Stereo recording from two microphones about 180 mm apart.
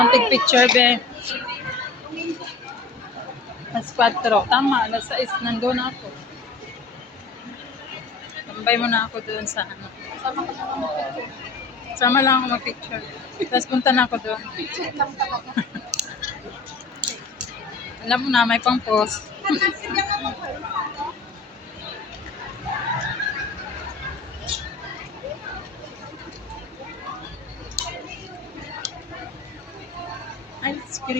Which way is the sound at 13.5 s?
15° left (ahead or behind).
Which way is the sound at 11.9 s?
15° left (ahead or behind).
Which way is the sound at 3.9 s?
5° right (ahead or behind).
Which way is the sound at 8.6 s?
10° left (ahead or behind).